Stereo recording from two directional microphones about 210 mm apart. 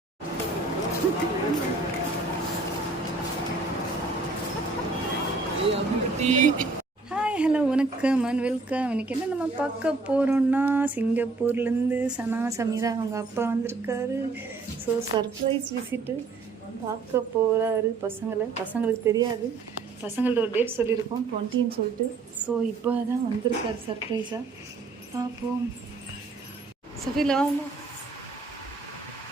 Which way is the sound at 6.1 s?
35° right (ahead or behind).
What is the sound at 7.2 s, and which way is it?
A woman's voice, 5° right (ahead or behind).